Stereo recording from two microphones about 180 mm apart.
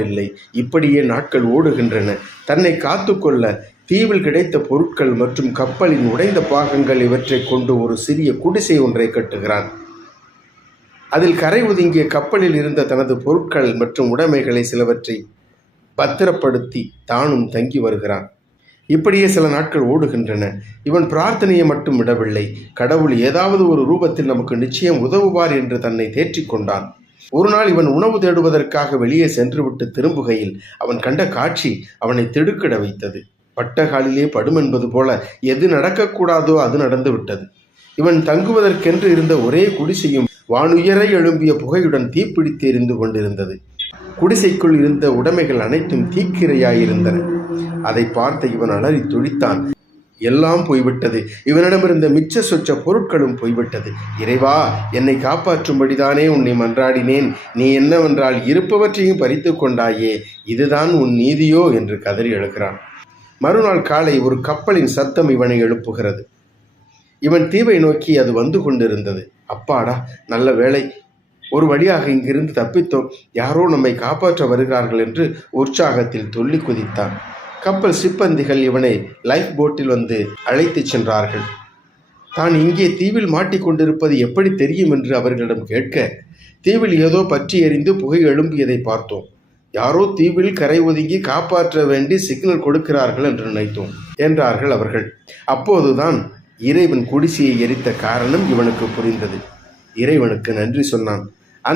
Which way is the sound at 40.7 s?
10° right (ahead or behind).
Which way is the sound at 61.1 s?
10° right (ahead or behind).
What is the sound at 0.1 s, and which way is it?
Speech, 10° right (ahead or behind).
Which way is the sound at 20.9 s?
10° right (ahead or behind).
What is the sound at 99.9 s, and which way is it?
Speech, 10° right (ahead or behind).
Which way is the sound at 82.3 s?
5° right (ahead or behind).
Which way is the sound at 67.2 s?
10° right (ahead or behind).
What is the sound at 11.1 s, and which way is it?
Speech, 10° right (ahead or behind).